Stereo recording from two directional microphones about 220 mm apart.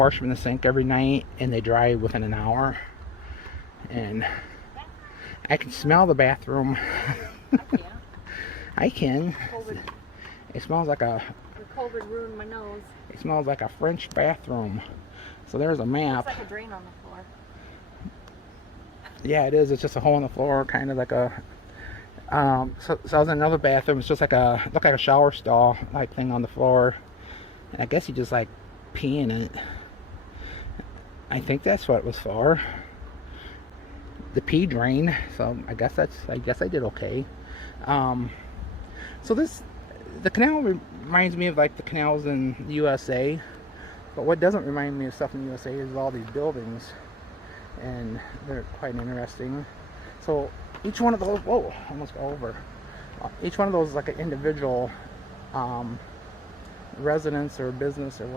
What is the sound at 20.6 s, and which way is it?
Speech, 10° left (ahead or behind).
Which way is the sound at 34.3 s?
40° left (ahead or behind).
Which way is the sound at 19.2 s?
35° left (ahead or behind).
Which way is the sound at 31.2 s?
25° left (ahead or behind).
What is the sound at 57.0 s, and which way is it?
Speech, 15° left (ahead or behind).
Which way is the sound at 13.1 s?
40° left (ahead or behind).